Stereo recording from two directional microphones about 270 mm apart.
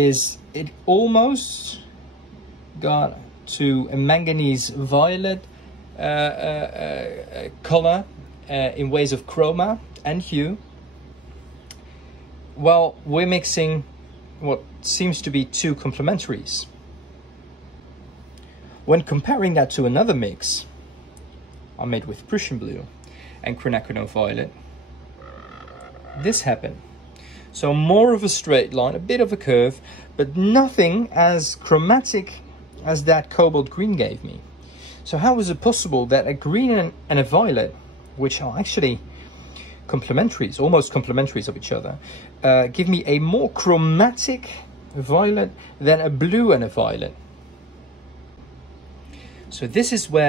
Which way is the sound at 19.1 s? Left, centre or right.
Left.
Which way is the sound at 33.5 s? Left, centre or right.
Left.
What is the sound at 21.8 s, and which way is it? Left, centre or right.
Speech, left.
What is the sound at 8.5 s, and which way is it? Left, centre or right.
Speech, left.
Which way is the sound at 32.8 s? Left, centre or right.
Left.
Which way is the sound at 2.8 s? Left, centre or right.
Left.